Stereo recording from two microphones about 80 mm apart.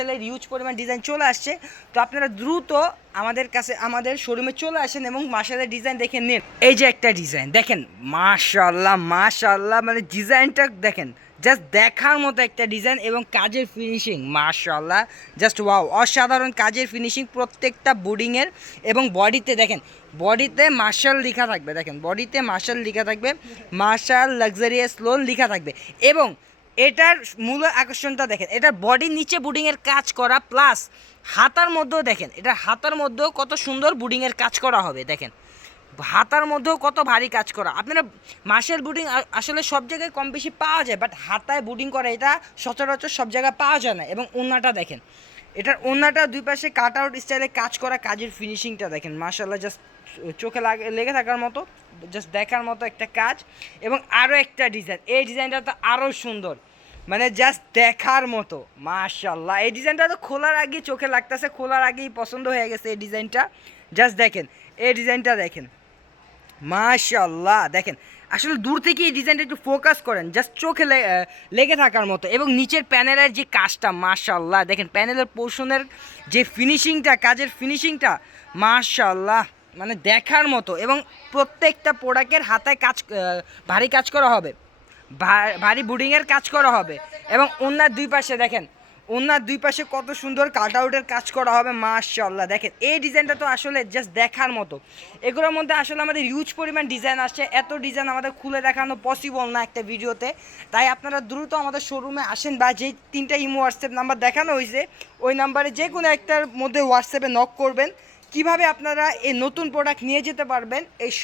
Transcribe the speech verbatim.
Huge পরিমাণ design চলে আসছে। তো আপনারা দ্রুত আমাদের কাছে আমাদের শোরুমে চলে আসেন এবং মাশাআল্লাহ ডিজাইন দেখে নিন। এই যে একটা ডিজাইন দেখেন, মাশাআল্লাহ মাশাআল্লাহ, মানে ডিজাইনটা দেখেন জাস্ট দেখার মতো একটা ডিজাইন এবং কাজের ফিনিশিং মাশাআল্লাহ জাস্ট ওয়াও, অসাধারণ কাজের ফিনিশিং প্রত্যেকটা বোর্ডিংয়ের। এবং বডিতে দেখেন, বডিতে মার্শাল লেখা থাকবে, দেখেন বডিতে মার্শাল লেখা থাকবে, মার্শাল লাক্সারিয়াস লোন লেখা থাকবে। এবং এটার মূল আকর্ষণটা দেখেন, এটার বডির নিচে বুডিংয়ের কাজ করা, প্লাস হাতার মধ্যেও দেখেন, এটা হাতার মধ্যেও কত সুন্দর বুডিংয়ের কাজ করা হবে। দেখেন হাতার মধ্যেও কত ভারী কাজ করা। আপনারা মার্শাল বুডিং আসলে সব জায়গায় কম বেশি পাওয়া যায়, বাট হাতায় বুডিং করা এটা সচরাচর সব জায়গায় পাওয়া যায় না। এবং ওড়নাটা দেখেন, এটার ওড়নাটা দুই পাশে কাট আউট স্টাইলে কাজ করা, কাজের ফিনিশিংটা দেখেন মাশাআল্লাহ জাস্ট চোখে লাগে লেগে থাকার মতো, জাস্ট দেখার মতো একটা কাজ। এবং আরও একটা ডিজাইন, এই ডিজাইনটা তো আরও সুন্দর, মানে জাস্ট দেখার মতো মাশাআল্লাহ। এই ডিজাইনটা তো খোলার আগে চোখে লাগতেছে, খোলার আগেই পছন্দ হয়ে গেছে এই ডিজাইনটা। জাস্ট দেখেন এই ডিজাইনটা দেখেন মাশাআল্লাহ, দেখেন আসলে দূর থেকে এই ডিজাইনটা একটু ফোকাস করেন, জাস্ট চোখে লেগে থাকার মতো। এবং নিচের প্যানেলের যে কাজটা মাশাআল্লাহ, দেখেন প্যানেলের পোর্শনের যে ফিনিশিংটা, কাজের ফিনিশিংটা মাশাআল্লাহ মানে দেখার মতো। এবং প্রত্যেকটা প্রোডাক্টের হাতায় কাজ ভারী কাজ করা হবে, ভারী বুডিংয়ের কাজ করা হবে। এবং ওনার দুই পাশে দেখেন, ওনার দুই পাশে কত সুন্দর কাট আউটের কাজ করা হবে মাশাআল্লাহ। দেখেন এই ডিজাইনটা তো আসলে জাস্ট দেখার মতো। এগুলোর মধ্যে আসলে আমাদের হিউজ পরিমাণ ডিজাইন আসছে, এত ডিজাইন আমাদের খুলে দেখানো পসিবল না একটা ভিডিওতে। তাই আপনারা দ্রুত আমাদের শোরুমে আসেন, বা যেই তিনটা ইমো হোয়াটসঅ্যাপ নাম্বার দেখানো হয়েছে ওই নাম্বারে যে কোনো একটার মধ্যে হোয়াটসঅ্যাপে নক করবেন। কিভাবে আপনারা এই নতুন প্রোডাক্ট নিয়ে যেতে পারবেন এই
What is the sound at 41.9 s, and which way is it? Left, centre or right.
Speech, right.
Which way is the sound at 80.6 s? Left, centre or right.
Right.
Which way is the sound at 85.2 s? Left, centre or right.
Right.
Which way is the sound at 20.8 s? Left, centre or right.
Right.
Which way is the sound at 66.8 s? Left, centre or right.
Right.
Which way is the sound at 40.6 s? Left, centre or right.
Right.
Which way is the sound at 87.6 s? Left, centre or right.
Right.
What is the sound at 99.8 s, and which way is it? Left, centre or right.
Speech, right.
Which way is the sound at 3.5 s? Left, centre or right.
Right.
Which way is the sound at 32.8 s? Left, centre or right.
Right.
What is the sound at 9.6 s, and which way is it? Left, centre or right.
Speech, right.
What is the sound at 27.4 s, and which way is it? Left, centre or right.
A man's voice, right.